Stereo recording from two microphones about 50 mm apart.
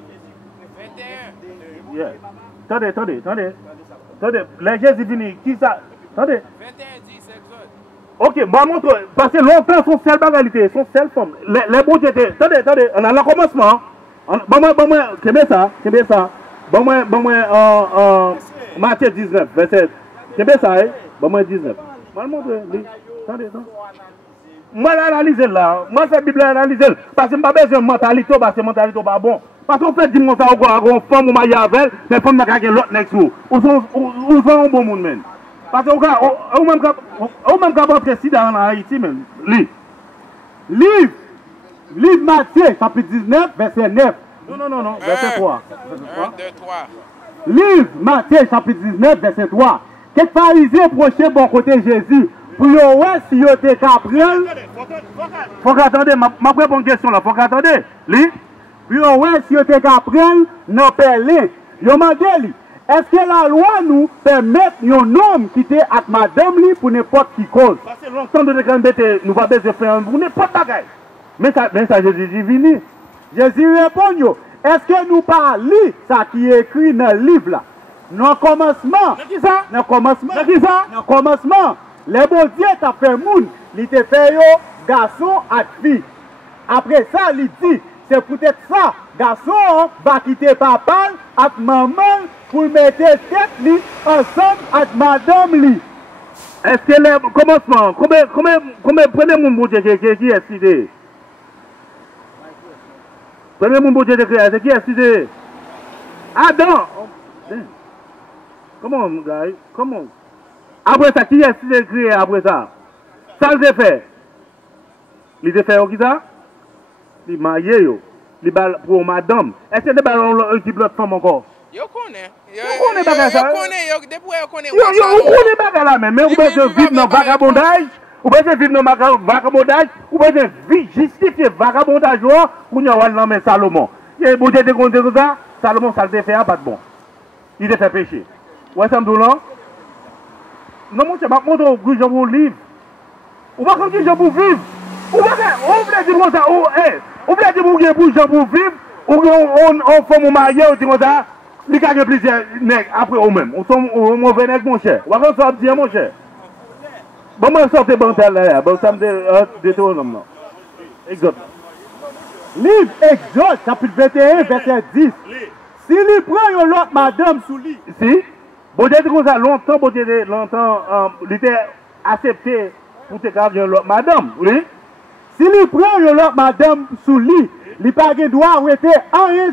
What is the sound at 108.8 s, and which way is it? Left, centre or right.
Speech, right.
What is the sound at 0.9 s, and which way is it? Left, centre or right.
A man's voice, right.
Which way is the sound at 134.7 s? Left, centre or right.
Right.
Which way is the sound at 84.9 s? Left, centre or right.
Right.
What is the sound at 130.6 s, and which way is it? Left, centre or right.
Speech, right.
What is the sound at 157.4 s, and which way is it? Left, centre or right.
A man's voice, right.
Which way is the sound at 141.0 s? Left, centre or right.
Right.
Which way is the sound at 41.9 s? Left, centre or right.
Right.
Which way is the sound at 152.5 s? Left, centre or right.
Right.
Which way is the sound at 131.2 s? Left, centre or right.
Right.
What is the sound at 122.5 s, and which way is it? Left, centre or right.
Speech, centre.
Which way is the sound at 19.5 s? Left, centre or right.
Right.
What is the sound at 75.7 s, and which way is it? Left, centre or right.
Speech, right.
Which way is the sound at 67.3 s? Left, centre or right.
Right.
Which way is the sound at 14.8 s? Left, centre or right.
Right.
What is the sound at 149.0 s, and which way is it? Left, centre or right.
Speech, right.